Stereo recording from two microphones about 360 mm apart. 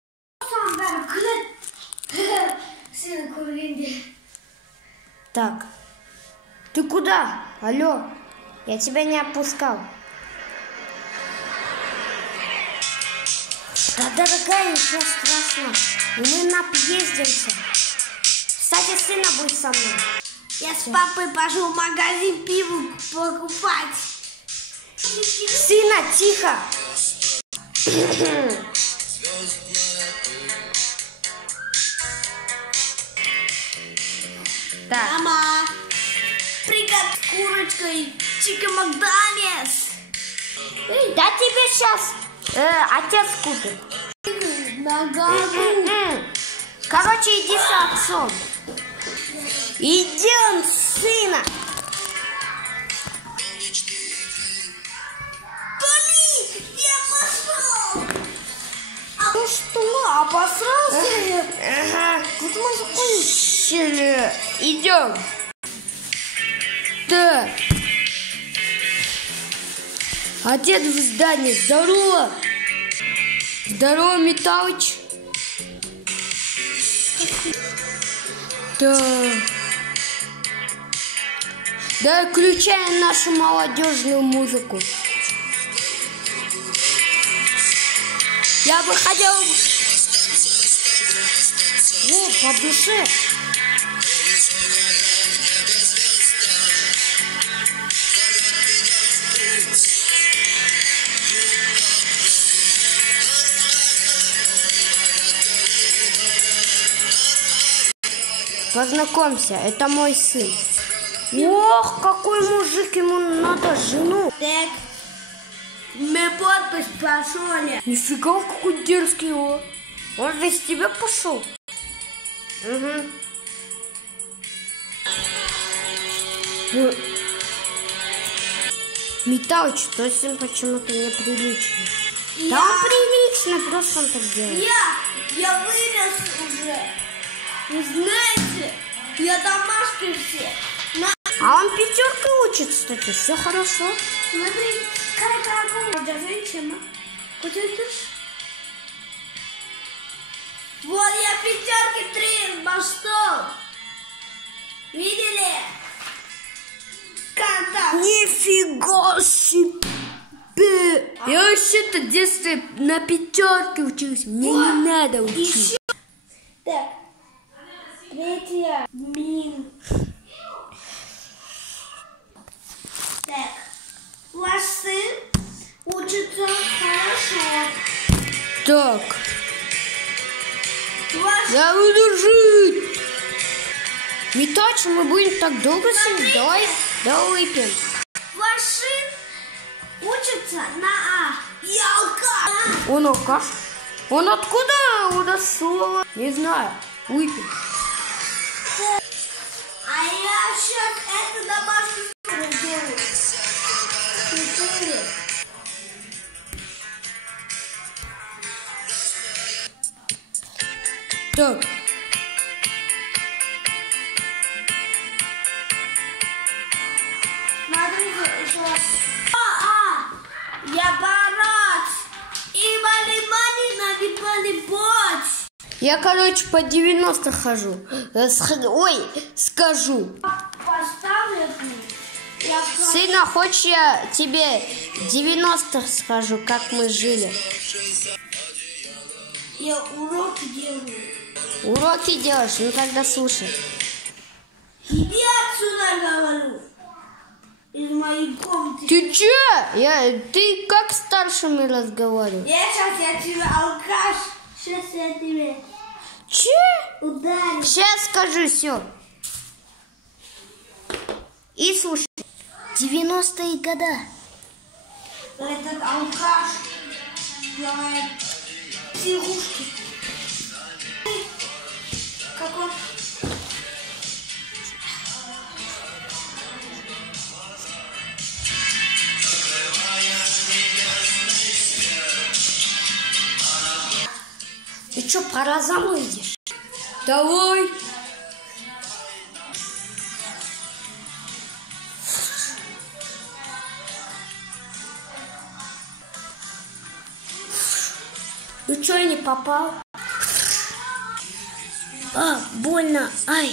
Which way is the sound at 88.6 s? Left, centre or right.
Right.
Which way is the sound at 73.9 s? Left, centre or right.
Centre.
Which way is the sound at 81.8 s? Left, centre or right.
Centre.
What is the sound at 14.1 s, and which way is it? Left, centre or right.
Music, right.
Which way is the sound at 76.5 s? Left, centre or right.
Right.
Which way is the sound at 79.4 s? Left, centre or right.
Centre.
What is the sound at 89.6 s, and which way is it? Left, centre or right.
Music, centre.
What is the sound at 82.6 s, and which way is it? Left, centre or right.
Speech, centre.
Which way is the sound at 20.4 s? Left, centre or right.
Centre.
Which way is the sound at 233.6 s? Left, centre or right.
Right.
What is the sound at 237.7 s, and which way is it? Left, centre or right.
A woman's voice, centre.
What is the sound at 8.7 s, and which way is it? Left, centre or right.
A woman's voice, centre.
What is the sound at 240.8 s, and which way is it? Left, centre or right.
Music, right.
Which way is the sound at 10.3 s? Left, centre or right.
Centre.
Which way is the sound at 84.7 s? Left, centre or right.
Centre.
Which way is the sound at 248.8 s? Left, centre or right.
Centre.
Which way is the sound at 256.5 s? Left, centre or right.
Centre.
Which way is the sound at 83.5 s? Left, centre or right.
Right.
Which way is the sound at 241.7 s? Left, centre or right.
Right.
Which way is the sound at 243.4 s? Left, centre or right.
Centre.